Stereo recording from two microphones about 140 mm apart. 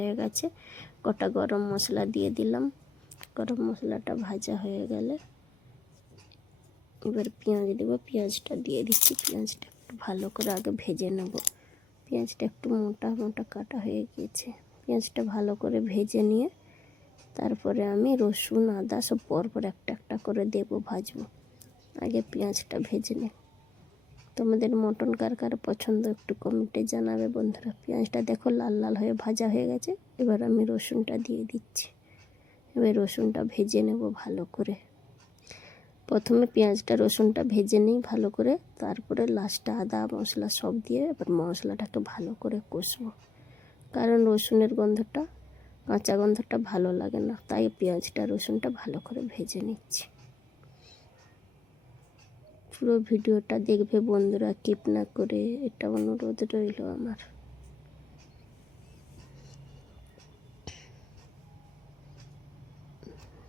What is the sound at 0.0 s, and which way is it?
Speech, 15° left (ahead or behind).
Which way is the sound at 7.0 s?
25° left (ahead or behind).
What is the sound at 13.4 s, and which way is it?
Speech, 20° left (ahead or behind).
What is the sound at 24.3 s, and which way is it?
Speech, 20° left (ahead or behind).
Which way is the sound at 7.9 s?
40° left (ahead or behind).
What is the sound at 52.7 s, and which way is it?
Speech, 20° left (ahead or behind).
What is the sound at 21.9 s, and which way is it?
Speech, 20° left (ahead or behind).